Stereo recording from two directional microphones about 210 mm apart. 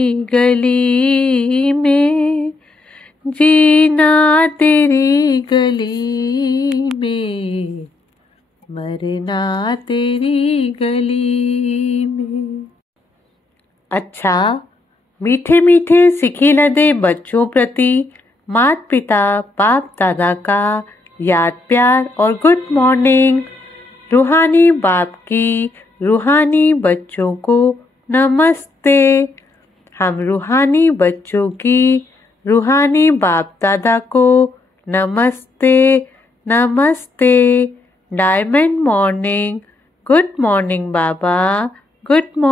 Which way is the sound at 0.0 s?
5° left (ahead or behind).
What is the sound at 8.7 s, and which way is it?
Mantra, 25° left (ahead or behind).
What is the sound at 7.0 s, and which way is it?
Mantra, 25° left (ahead or behind).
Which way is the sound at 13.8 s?
10° left (ahead or behind).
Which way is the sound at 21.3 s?
10° left (ahead or behind).